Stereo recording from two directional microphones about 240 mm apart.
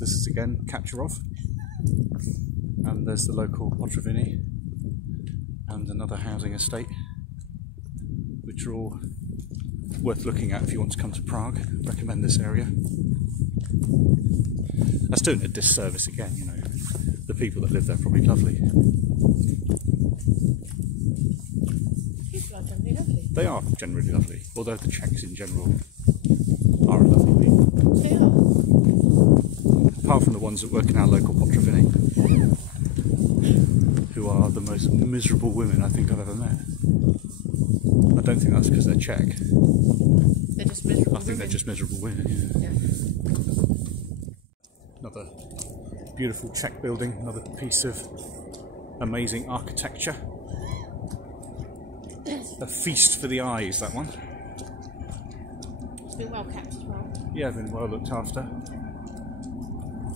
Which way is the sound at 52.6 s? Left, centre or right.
Centre.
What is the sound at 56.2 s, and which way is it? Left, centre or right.
Speech, right.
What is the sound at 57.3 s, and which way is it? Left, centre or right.
Speech, centre.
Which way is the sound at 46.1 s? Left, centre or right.
Centre.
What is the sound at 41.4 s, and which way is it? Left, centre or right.
Speech, centre.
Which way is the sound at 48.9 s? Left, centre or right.
Centre.